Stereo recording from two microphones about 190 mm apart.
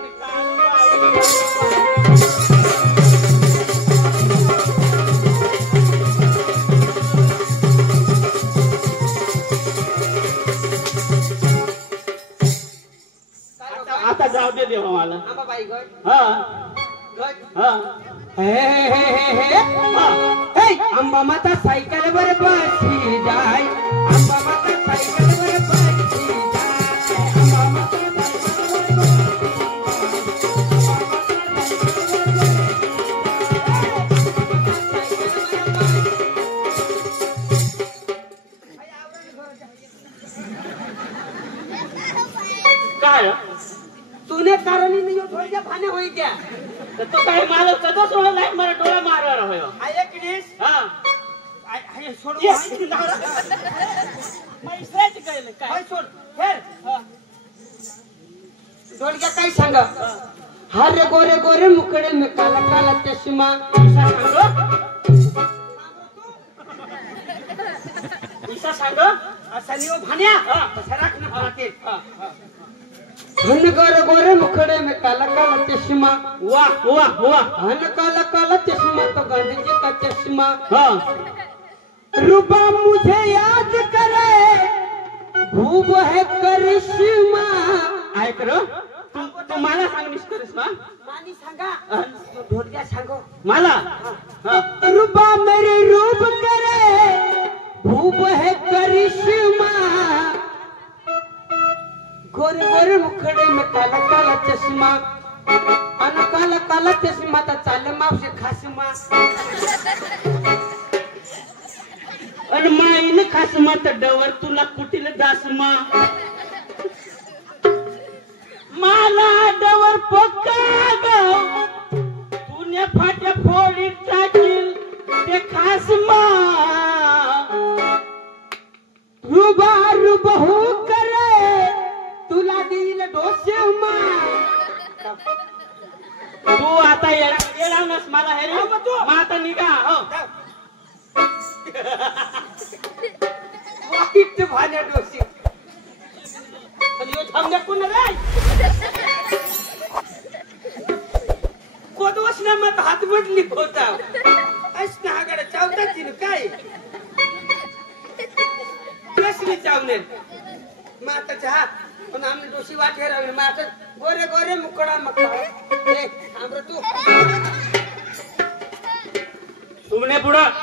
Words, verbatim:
आता जाऊ दे देवा मला आंबा बाई गड हा गड हा हे हे हे हे हे आंबा माता सायकल वर बसी जाय आंबा माता सायकल वर बसी जाय आंबा माता काय तूने कारण ही नहीं हो थोड़ी क्या खाने होई क्या तो तो काय मालो सदो सोळा लाईन मारे डोळा मारवर होयो आ एक दिस हां हे सोड मैं स्ट्रेच केले काय होय सोड फेर हां डोळ क्या काय सांग हरे गोरे गोरे मुखडे में काला काला चश्मा सांगो ईसा सांगो असनियो भान्या सराक न भराते हां हन गोरे गोरे मुखड़े में काला काला चश्मा वाह वाह वाह हन काला काला चश्मा तो गांधी जी का चश्मा हाँ रूपा मुझे याद करे भूप है करिश्मा आय करो तू मला सांगनीस करिश्मा मानी सांगा ढोलक्या सांगो मला रूपा मेरे रूप करे भूप है करिश्मा गोरे गोरे मुखड़े में काला काला चश्मा अन काला काला चश्मा ता चाले मावशे खासमा अन माईन खासमा त डवर तुला कुटील दासमा मला डवर पक्का ग तूने फाट्या फोडी टाकील ते खासमा रुबा रुबहू करे तुला दिल डोसेमा तू आता येडा येडानस मला हे रे माता निघा हो वाईट भान्या डोसी अलियो थांबले कोण रे कोदवस ना मत हात बदली होता असना आगडे चावता दिन काय कसली चावने माताचा हात पण आम्ही डोसी वाटे रावे माता गोरे गोरे मुकडा मक्का ए हाम्रो तू तुमने बुडा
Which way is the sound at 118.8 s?
30° right (ahead or behind).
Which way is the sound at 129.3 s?
25° right (ahead or behind).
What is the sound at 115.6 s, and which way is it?
Music, 40° right (ahead or behind).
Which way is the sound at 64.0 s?
30° right (ahead or behind).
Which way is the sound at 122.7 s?
30° right (ahead or behind).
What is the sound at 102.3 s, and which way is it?
Music, 30° right (ahead or behind).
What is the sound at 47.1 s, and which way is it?
A man's voice, 30° right (ahead or behind).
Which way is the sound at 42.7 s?
35° right (ahead or behind).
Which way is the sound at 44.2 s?
30° right (ahead or behind).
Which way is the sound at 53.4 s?
45° left (ahead or behind).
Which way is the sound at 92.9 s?
25° right (ahead or behind).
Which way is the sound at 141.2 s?
30° right (ahead or behind).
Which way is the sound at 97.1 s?
35° right (ahead or behind).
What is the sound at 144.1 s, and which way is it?
A man's voice, 30° right (ahead or behind).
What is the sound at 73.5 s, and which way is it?
A man's voice, 35° right (ahead or behind).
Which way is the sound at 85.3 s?
25° right (ahead or behind).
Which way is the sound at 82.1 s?
35° right (ahead or behind).